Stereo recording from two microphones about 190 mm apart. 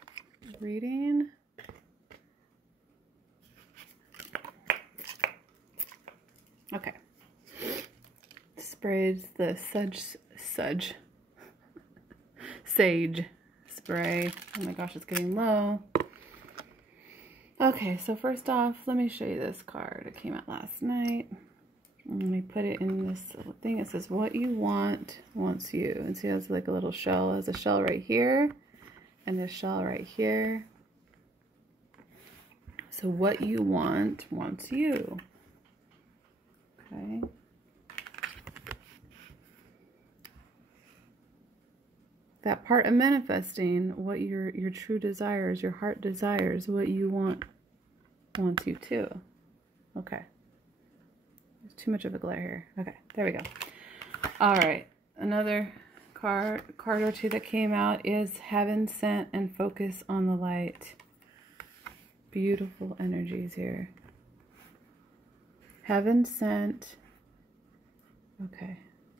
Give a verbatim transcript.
reading. Okay. Sprays the Sage, Sage, Sage spray. Oh my gosh, it's getting low. Okay, so first off, let me show you this card. It came out last night. Let me put it in this little thing. It says, what you want wants you. And see, it has like a little shell. It has a shell right here and a shell right here. So what you want wants you. Okay. That part of manifesting, what your your true desires, your heart desires, what you want wants you too. Okay. There's too much of a glare here. Okay, there we go. All right. Another card, card or two that came out is Heaven Sent and Focus on the Light. Beautiful energies here. Heaven Sent. Okay.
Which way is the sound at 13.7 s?
Centre (ahead or behind).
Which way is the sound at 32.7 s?
15° right (ahead or behind).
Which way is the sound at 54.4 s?
Centre (ahead or behind).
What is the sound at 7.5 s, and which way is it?
Filing, 15° right (ahead or behind).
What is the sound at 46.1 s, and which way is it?
Speech, 15° right (ahead or behind).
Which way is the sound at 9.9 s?
5° right (ahead or behind).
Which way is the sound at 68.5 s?
5° right (ahead or behind).